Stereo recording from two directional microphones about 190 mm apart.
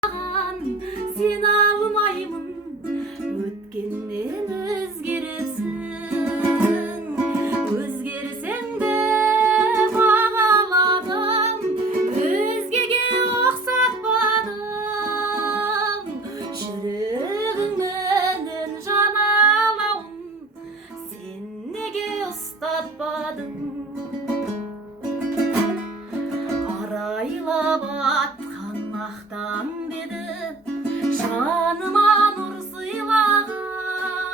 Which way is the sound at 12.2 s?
45° right (ahead or behind).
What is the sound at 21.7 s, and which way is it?
Music, 5° left (ahead or behind).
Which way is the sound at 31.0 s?
5° left (ahead or behind).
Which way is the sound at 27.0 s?
5° right (ahead or behind).